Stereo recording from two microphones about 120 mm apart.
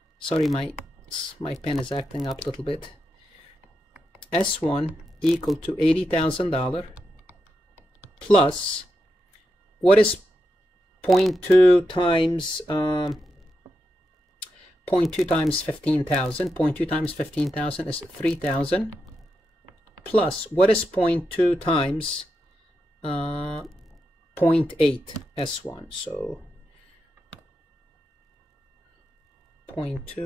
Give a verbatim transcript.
Sorry, my my pen is acting up a little bit. S one equal to eighty thousand dollars plus, what is zero point two times um, zero point two times fifteen thousand? zero point two times fifteen thousand is three thousand, plus what is zero point two times uh, zero point eight? S one, so zero point two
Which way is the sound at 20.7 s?
10° left (ahead or behind).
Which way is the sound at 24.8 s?
50° left (ahead or behind).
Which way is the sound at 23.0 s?
10° left (ahead or behind).